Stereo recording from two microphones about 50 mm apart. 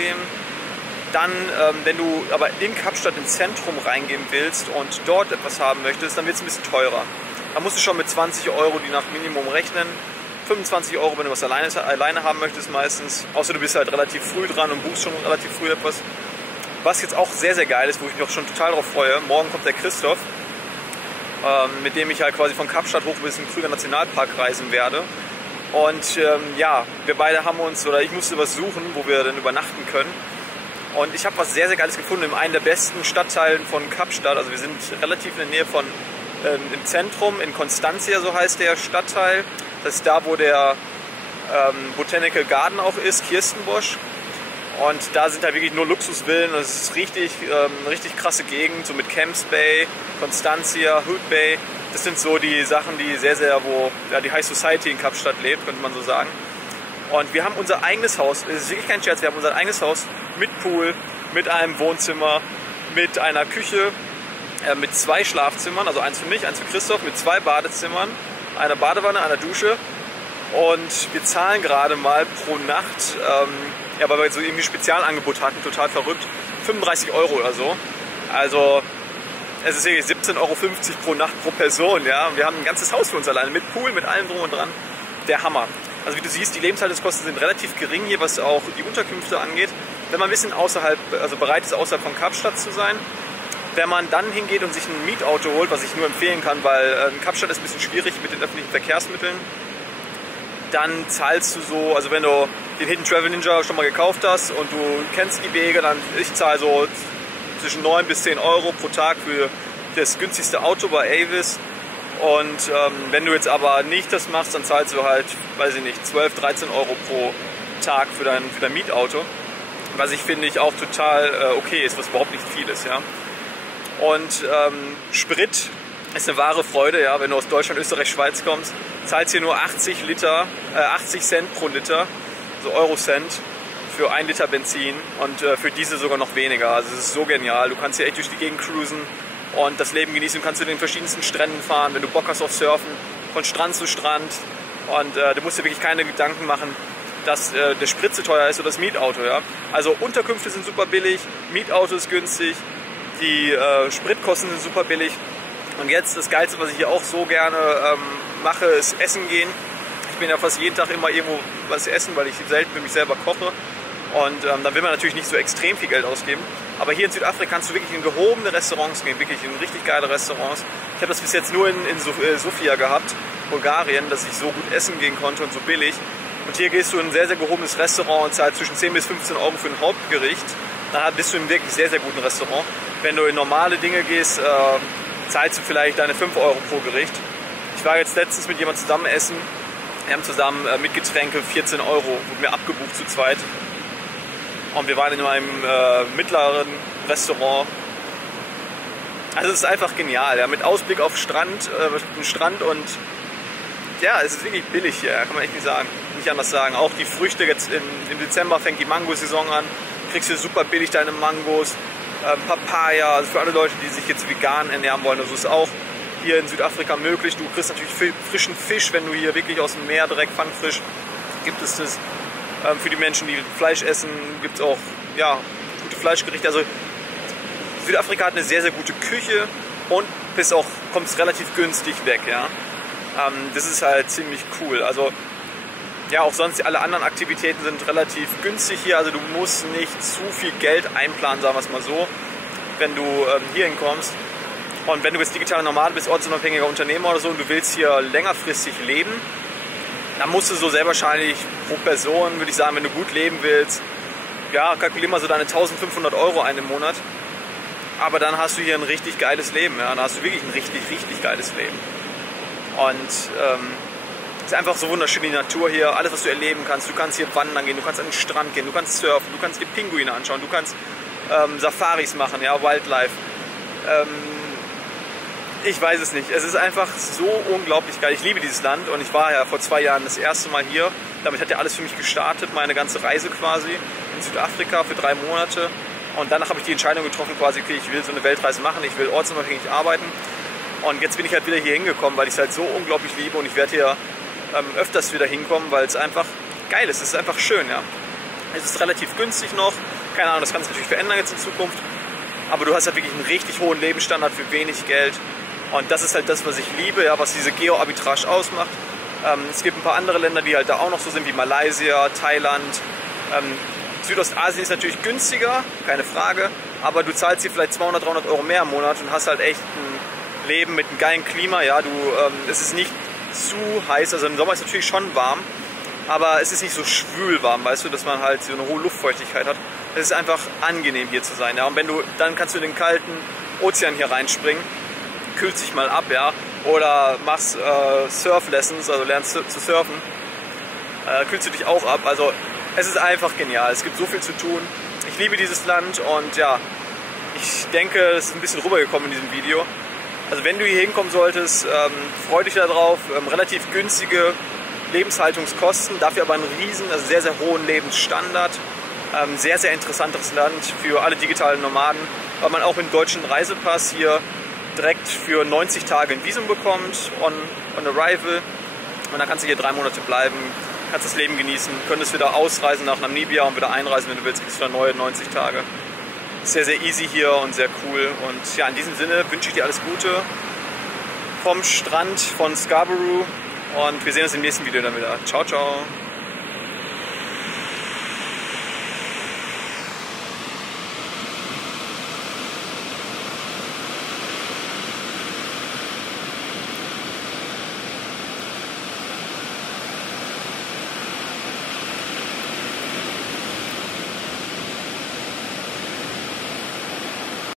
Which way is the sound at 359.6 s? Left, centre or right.
Centre.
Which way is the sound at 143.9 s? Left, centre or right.
Centre.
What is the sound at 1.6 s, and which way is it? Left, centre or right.
Speech, centre.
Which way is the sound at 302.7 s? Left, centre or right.
Centre.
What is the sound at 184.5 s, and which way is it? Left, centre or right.
Speech, right.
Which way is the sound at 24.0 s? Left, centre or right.
Centre.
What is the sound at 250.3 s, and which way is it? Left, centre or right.
Speech, centre.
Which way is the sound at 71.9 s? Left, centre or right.
Centre.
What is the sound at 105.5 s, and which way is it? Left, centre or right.
Speech, centre.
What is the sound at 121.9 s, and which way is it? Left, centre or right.
Speech, centre.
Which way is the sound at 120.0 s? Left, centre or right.
Centre.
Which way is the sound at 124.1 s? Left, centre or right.
Centre.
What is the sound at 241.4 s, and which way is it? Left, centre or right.
Speech, centre.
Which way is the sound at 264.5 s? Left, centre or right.
Centre.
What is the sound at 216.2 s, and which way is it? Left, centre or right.
Speech, centre.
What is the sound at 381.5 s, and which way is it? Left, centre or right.
Speech, centre.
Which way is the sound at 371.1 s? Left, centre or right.
Centre.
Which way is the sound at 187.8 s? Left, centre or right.
Centre.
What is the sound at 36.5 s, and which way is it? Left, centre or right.
Speech, centre.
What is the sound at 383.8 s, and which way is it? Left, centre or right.
Speech, centre.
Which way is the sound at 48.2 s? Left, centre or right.
Centre.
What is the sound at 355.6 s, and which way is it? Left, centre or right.
Speech, centre.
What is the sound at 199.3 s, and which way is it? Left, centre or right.
Speech, centre.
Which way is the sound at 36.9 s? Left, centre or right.
Centre.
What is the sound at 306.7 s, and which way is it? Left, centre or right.
Speech, centre.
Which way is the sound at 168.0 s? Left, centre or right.
Centre.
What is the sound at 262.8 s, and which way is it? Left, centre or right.
Speech, centre.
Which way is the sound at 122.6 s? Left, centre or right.
Centre.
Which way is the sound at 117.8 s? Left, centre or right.
Centre.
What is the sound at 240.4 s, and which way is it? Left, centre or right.
Speech, centre.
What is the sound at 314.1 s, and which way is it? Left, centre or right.
Speech, centre.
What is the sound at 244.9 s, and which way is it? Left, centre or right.
Speech, centre.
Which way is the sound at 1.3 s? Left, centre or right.
Centre.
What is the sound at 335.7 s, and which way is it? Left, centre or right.
Speech, centre.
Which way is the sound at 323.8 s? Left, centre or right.
Centre.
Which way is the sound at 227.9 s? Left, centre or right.
Centre.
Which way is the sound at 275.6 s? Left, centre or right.
Centre.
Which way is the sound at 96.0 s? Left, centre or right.
Centre.